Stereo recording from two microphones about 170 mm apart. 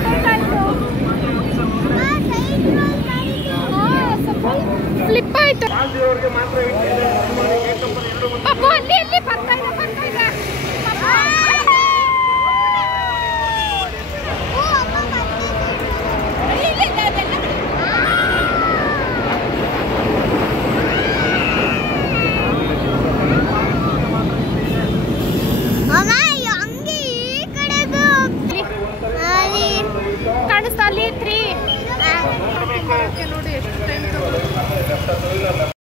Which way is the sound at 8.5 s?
5° left (ahead or behind).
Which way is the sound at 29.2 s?
35° right (ahead or behind).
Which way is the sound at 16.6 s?
55° right (ahead or behind).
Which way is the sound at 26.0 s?
20° right (ahead or behind).